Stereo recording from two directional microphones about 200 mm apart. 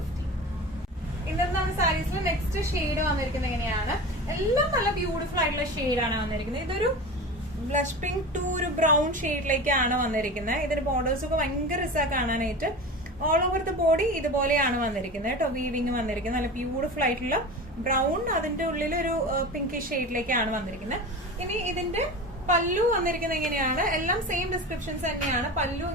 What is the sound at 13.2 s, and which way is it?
A woman's voice, 45° right (ahead or behind).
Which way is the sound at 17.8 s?
45° right (ahead or behind).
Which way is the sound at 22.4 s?
40° right (ahead or behind).